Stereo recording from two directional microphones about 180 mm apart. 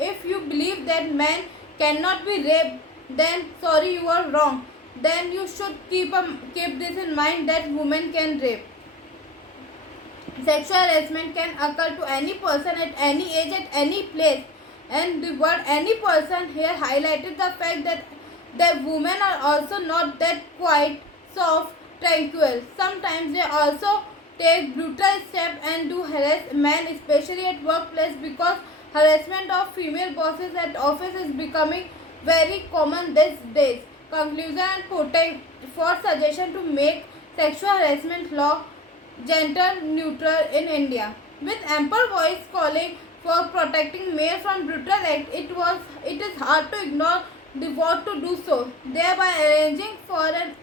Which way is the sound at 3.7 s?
20° left (ahead or behind).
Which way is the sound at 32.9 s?
20° left (ahead or behind).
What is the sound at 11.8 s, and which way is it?
A woman's voice, 20° left (ahead or behind).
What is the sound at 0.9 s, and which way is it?
A woman's voice, 20° left (ahead or behind).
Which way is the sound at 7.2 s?
20° left (ahead or behind).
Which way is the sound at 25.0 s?
20° left (ahead or behind).